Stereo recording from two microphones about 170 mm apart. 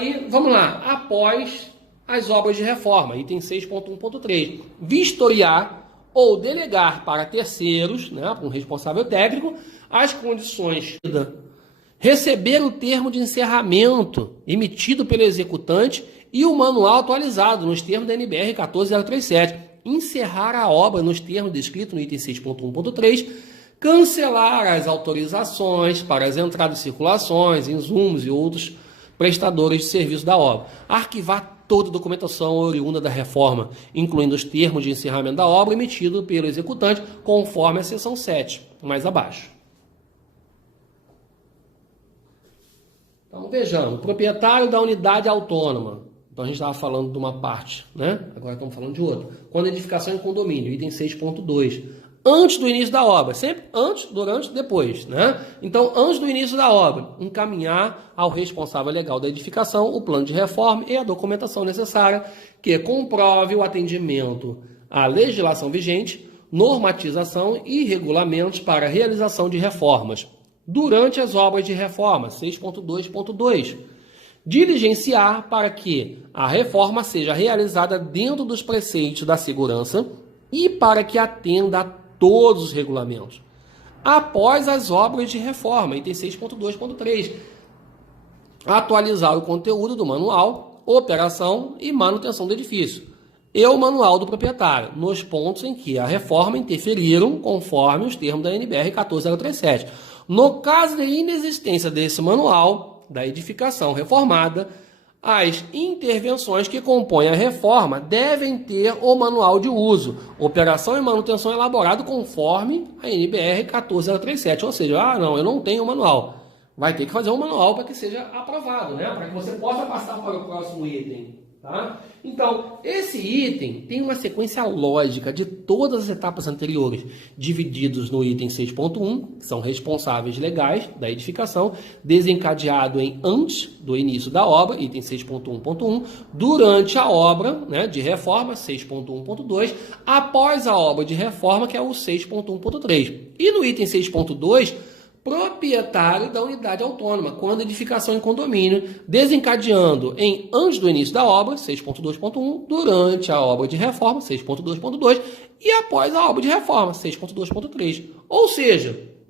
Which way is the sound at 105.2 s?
45° right (ahead or behind).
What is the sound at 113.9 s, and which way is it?
A man's voice, 45° right (ahead or behind).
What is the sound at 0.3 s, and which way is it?
A woman's voice, 60° right (ahead or behind).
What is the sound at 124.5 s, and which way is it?
A man's voice, 35° right (ahead or behind).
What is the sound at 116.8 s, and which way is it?
A man's voice, 25° right (ahead or behind).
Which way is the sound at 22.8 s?
50° right (ahead or behind).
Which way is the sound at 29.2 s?
45° right (ahead or behind).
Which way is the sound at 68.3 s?
60° right (ahead or behind).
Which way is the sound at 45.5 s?
40° right (ahead or behind).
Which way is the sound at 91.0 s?
35° right (ahead or behind).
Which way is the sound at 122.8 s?
70° right (ahead or behind).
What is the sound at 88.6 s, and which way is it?
Speech, 40° right (ahead or behind).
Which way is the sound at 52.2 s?
40° right (ahead or behind).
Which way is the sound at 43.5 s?
70° right (ahead or behind).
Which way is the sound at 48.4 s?
60° right (ahead or behind).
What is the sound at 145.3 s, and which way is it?
Speech, 60° right (ahead or behind).